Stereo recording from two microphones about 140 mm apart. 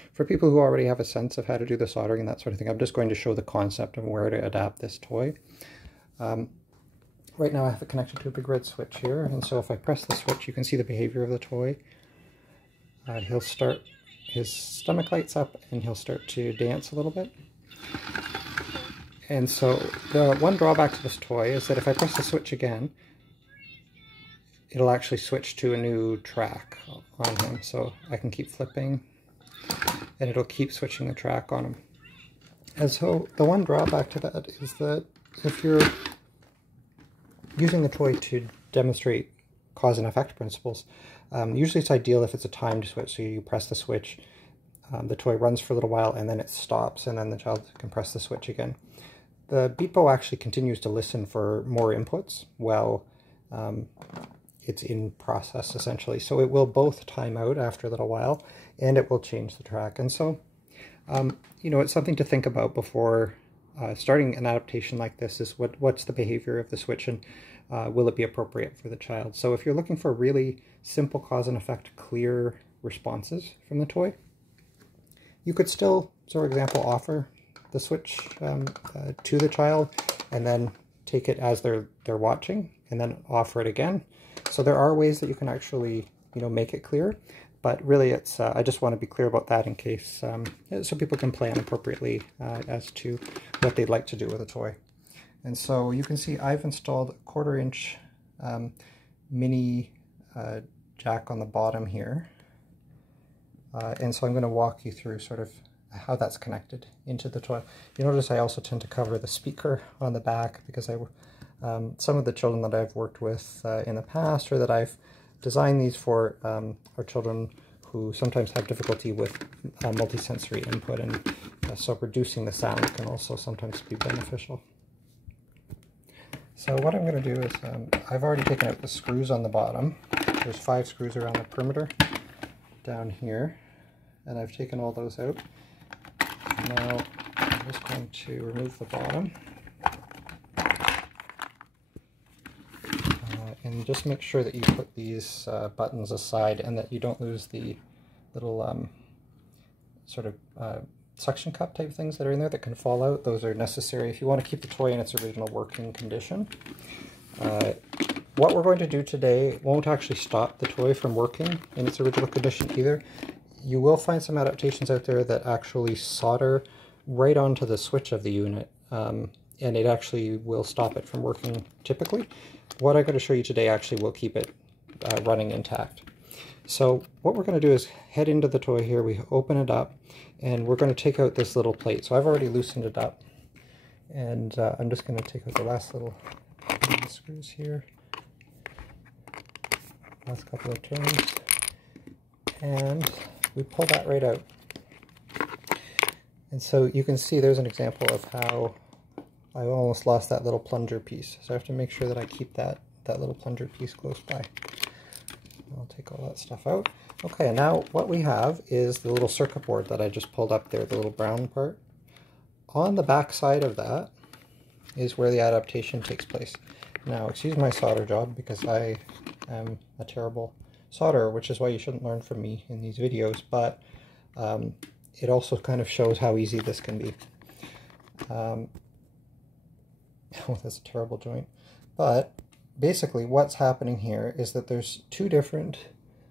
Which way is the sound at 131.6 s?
Centre (ahead or behind).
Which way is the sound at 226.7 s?
Centre (ahead or behind).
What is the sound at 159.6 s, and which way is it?
Speech, 10° right (ahead or behind).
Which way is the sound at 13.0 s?
5° left (ahead or behind).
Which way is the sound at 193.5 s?
20° right (ahead or behind).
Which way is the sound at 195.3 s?
45° left (ahead or behind).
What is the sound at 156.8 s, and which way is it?
Speech, 20° right (ahead or behind).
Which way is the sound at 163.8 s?
5° left (ahead or behind).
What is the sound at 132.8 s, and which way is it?
Speech, 10° right (ahead or behind).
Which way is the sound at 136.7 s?
5° left (ahead or behind).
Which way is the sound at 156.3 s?
5° left (ahead or behind).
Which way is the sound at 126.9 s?
Centre (ahead or behind).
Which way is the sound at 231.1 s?
Centre (ahead or behind).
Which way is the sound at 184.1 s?
10° right (ahead or behind).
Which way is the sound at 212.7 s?
10° right (ahead or behind).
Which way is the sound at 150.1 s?
5° right (ahead or behind).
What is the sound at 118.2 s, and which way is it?
Speech, 15° left (ahead or behind).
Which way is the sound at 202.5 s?
5° left (ahead or behind).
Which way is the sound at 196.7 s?
20° right (ahead or behind).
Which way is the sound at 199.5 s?
20° right (ahead or behind).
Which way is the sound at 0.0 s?
10° right (ahead or behind).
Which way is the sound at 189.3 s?
65° left (ahead or behind).